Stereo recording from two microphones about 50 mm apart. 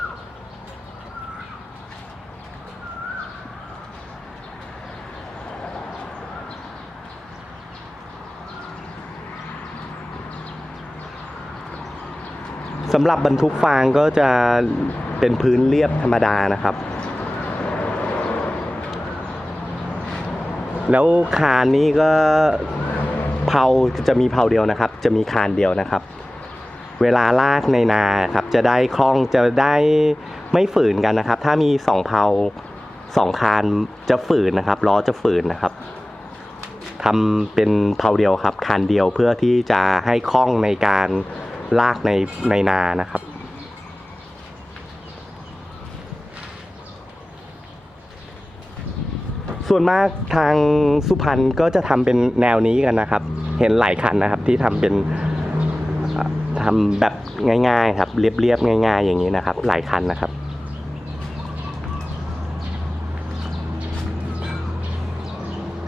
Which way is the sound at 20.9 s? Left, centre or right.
Right.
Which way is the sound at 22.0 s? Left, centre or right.
Centre.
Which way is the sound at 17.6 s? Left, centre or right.
Left.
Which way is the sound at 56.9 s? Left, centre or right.
Centre.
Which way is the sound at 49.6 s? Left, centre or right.
Centre.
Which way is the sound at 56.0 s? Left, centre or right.
Centre.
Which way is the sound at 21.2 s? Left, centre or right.
Centre.